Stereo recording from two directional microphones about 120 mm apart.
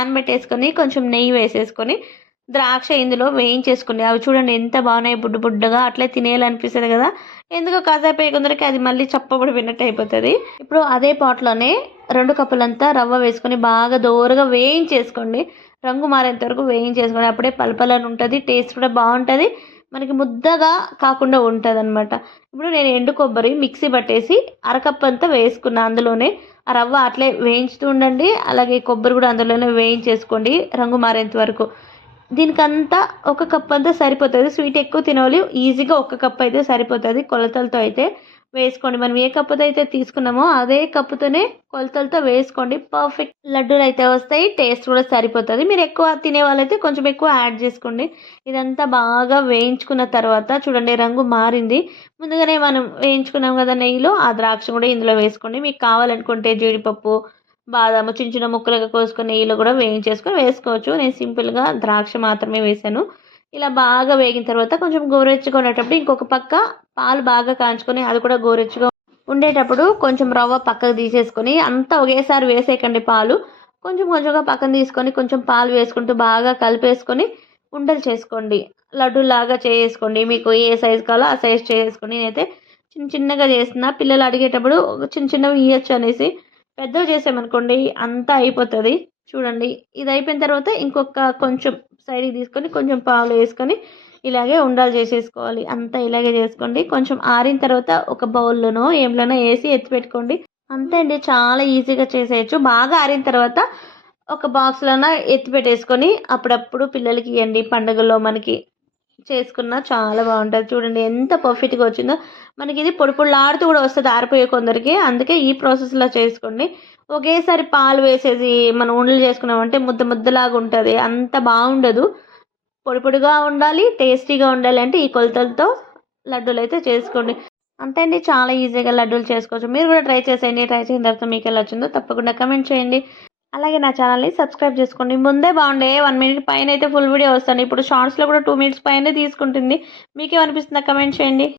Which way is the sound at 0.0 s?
30° left (ahead or behind).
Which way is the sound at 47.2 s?
40° left (ahead or behind).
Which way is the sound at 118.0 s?
30° left (ahead or behind).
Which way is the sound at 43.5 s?
45° left (ahead or behind).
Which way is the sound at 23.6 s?
30° left (ahead or behind).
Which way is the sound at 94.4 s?
35° left (ahead or behind).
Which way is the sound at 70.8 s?
30° left (ahead or behind).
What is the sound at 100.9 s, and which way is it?
A woman's voice, 40° left (ahead or behind).